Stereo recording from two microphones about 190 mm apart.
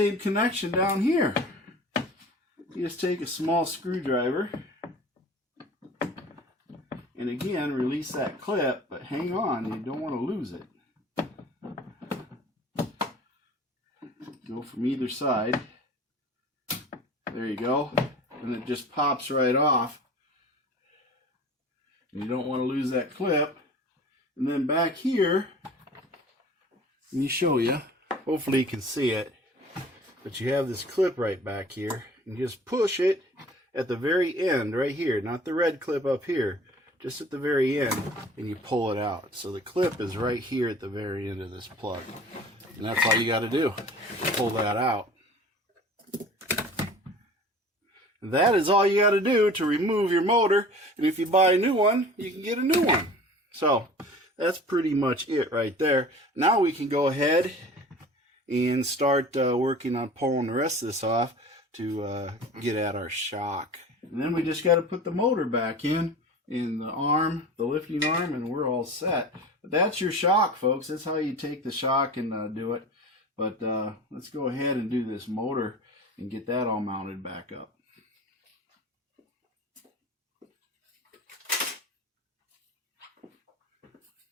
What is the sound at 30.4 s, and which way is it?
Speech, 15° right (ahead or behind).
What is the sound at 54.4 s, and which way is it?
Speech, 25° right (ahead or behind).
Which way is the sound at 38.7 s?
25° right (ahead or behind).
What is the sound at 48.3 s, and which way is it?
Speech, 25° right (ahead or behind).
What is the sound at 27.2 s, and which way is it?
Speech, 50° right (ahead or behind).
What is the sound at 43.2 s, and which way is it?
Speech, 25° right (ahead or behind).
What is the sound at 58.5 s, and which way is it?
Speech, 35° right (ahead or behind).